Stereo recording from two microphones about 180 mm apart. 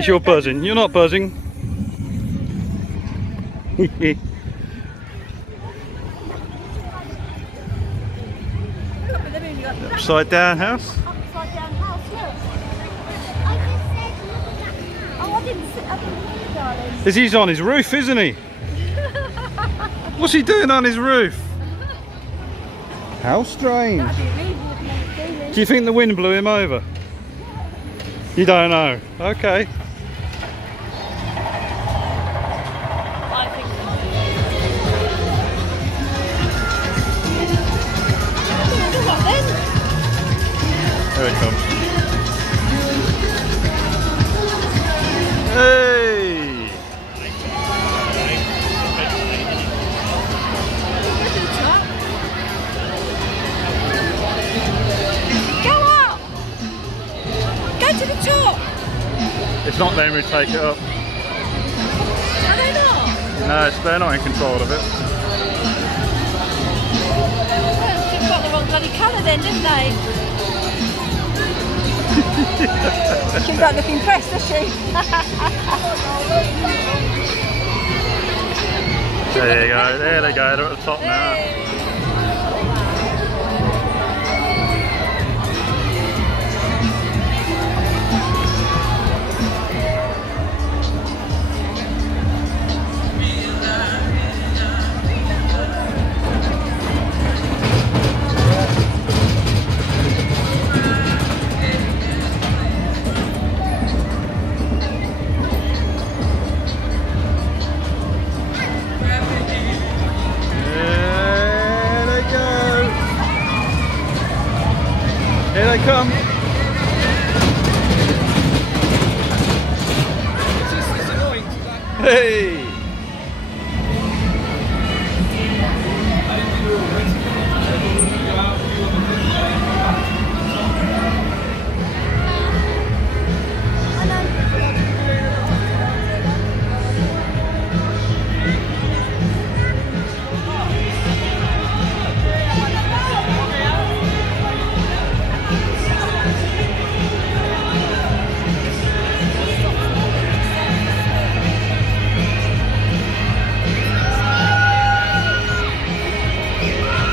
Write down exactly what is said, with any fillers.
You're buzzing. You're not buzzing. Upside down house. Upside down house. Look. I just said look at that. Oh, I didn't sit up in here, darling. Is he's on his roof, isn't he? What's he doing on his roof? How strange. Do you think the wind blew him over? You don't know. Okay. I think so. There it comes. Hey! Go up! Go to the top! It's not them who take it up. Are they not? No, it's, they're not in control of it. Well, they've got the wrong bloody colour then, didn't they? She's not looking impressed, does she? There you go, there they go, they're at the top now. Here they come. Hey!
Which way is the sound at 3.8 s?
5° left (ahead or behind).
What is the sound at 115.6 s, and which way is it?
Speech, 10° left (ahead or behind).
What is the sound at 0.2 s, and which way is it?
Speech, centre (ahead or behind).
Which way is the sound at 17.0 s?
5° right (ahead or behind).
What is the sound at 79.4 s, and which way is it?
Speech, 15° left (ahead or behind).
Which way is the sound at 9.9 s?
Centre (ahead or behind).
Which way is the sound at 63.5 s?
10° left (ahead or behind).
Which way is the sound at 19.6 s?
10° right (ahead or behind).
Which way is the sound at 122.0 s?
Centre (ahead or behind).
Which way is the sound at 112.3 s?
20° left (ahead or behind).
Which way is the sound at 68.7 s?
35° left (ahead or behind).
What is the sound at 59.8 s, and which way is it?
Speech, 25° left (ahead or behind).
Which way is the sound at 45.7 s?
20° left (ahead or behind).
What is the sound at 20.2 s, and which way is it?
Speech, centre (ahead or behind).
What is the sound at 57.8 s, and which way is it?
Music, 50° left (ahead or behind).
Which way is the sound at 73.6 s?
10° left (ahead or behind).